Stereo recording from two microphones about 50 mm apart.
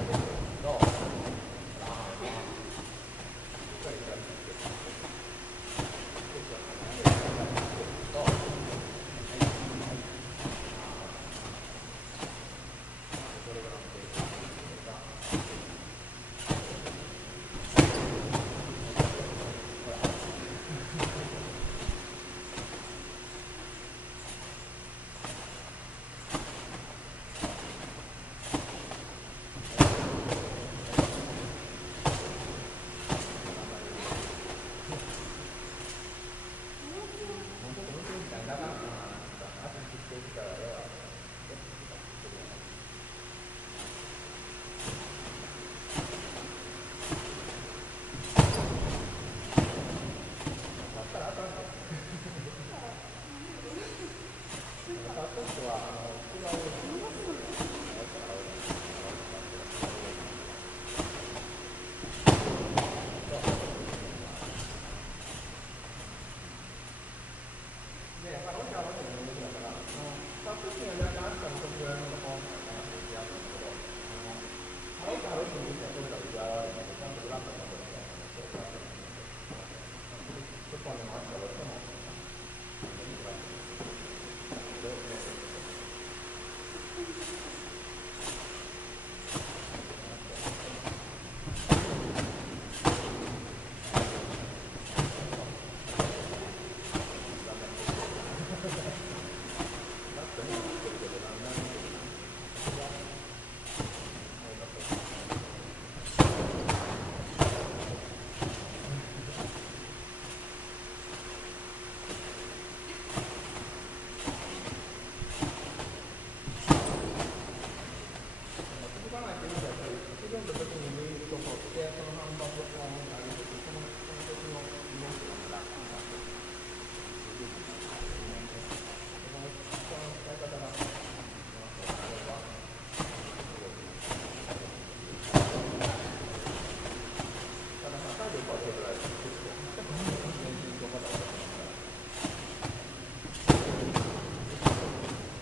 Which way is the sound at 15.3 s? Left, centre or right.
Left.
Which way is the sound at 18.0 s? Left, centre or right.
Right.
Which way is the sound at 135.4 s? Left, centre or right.
Right.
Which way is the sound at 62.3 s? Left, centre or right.
Right.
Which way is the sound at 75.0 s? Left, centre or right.
Right.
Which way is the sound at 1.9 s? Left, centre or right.
Centre.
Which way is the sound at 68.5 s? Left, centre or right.
Right.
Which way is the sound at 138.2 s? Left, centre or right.
Right.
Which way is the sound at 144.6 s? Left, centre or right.
Centre.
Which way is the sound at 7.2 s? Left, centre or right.
Right.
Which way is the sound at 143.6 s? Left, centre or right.
Right.